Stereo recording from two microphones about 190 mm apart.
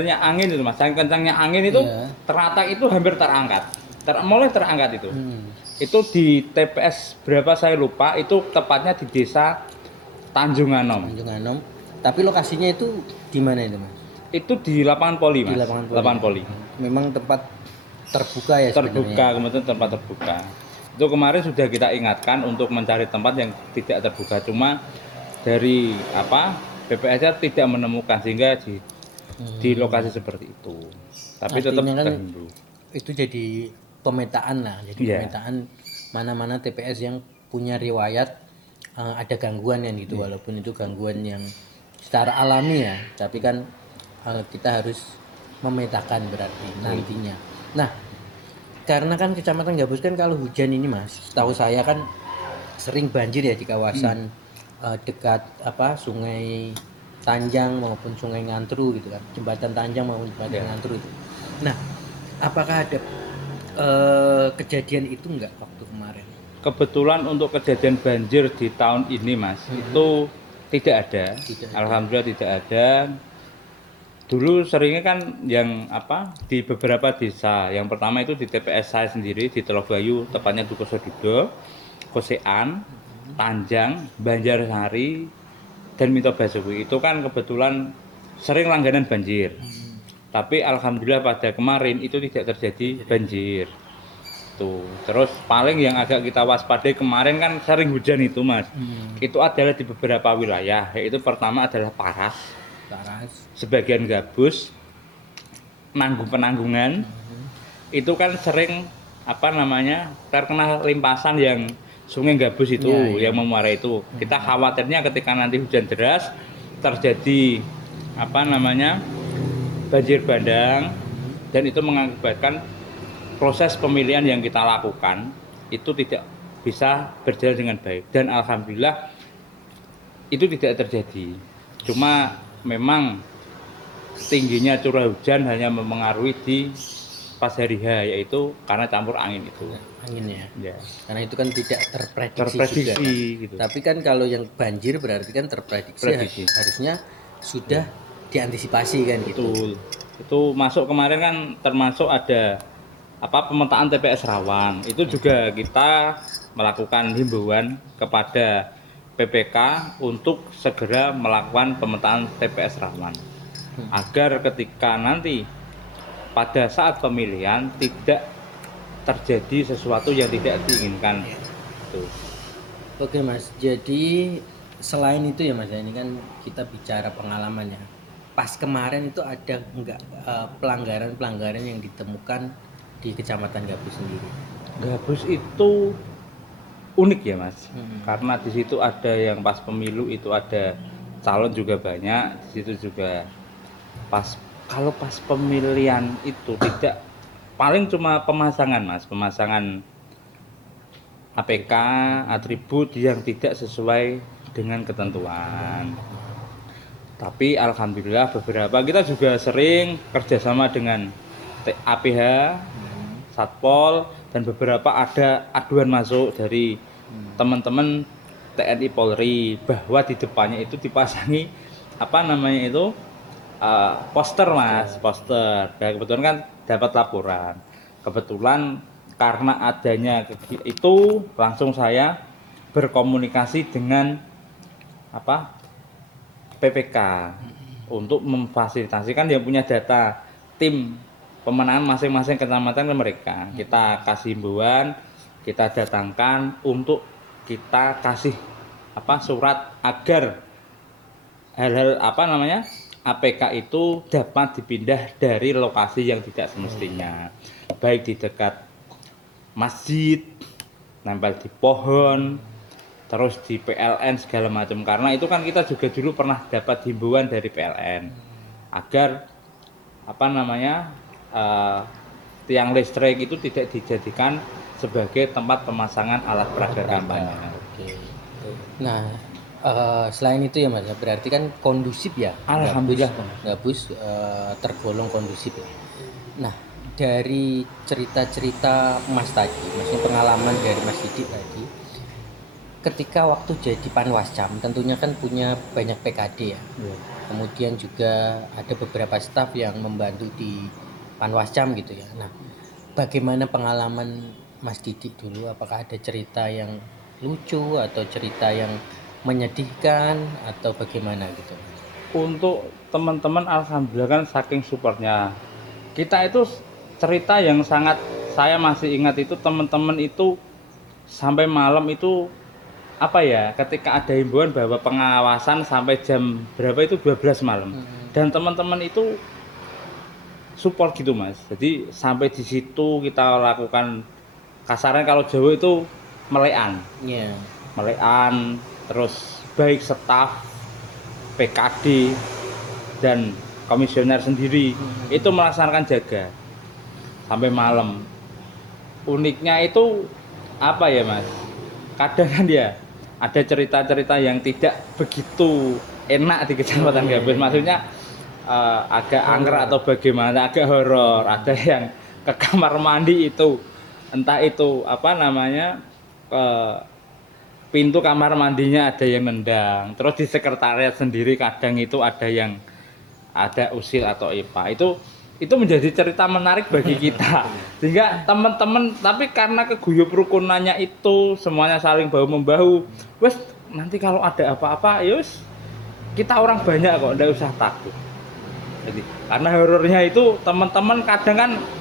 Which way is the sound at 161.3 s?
40° left (ahead or behind).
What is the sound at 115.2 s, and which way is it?
A man's voice, 40° left (ahead or behind).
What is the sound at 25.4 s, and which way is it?
Speech, 35° left (ahead or behind).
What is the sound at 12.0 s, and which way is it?
A man's voice, 55° right (ahead or behind).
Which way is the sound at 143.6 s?
55° right (ahead or behind).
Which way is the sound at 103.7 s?
35° left (ahead or behind).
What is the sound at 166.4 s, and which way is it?
A man's voice, 40° left (ahead or behind).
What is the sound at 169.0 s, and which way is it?
A man's voice, 40° left (ahead or behind).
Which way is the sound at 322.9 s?
35° left (ahead or behind).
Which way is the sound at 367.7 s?
40° left (ahead or behind).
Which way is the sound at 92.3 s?
30° left (ahead or behind).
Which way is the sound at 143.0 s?
40° left (ahead or behind).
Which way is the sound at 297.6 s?
65° right (ahead or behind).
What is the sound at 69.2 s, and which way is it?
Speech, 25° left (ahead or behind).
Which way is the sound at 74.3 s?
35° left (ahead or behind).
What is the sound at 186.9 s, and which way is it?
A man's voice, 35° left (ahead or behind).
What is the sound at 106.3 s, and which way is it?
Speech, 35° left (ahead or behind).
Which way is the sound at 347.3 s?
40° left (ahead or behind).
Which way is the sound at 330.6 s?
35° left (ahead or behind).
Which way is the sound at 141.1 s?
50° right (ahead or behind).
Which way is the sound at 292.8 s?
60° right (ahead or behind).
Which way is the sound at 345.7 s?
40° left (ahead or behind).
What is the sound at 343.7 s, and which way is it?
Speech, 40° left (ahead or behind).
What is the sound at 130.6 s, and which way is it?
A man's voice, 30° left (ahead or behind).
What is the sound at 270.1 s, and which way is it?
Speech, 35° left (ahead or behind).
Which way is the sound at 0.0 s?
35° left (ahead or behind).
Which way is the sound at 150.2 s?
30° left (ahead or behind).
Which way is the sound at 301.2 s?
55° right (ahead or behind).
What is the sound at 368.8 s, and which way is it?
Speech, 35° left (ahead or behind).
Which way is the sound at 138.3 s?
30° left (ahead or behind).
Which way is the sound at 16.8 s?
55° right (ahead or behind).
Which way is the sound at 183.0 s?
60° right (ahead or behind).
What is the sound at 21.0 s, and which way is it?
Speech, 30° left (ahead or behind).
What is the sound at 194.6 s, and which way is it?
A man's voice, 35° left (ahead or behind).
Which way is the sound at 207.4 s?
35° left (ahead or behind).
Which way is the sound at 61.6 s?
55° right (ahead or behind).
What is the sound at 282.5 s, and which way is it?
A man's voice, 35° left (ahead or behind).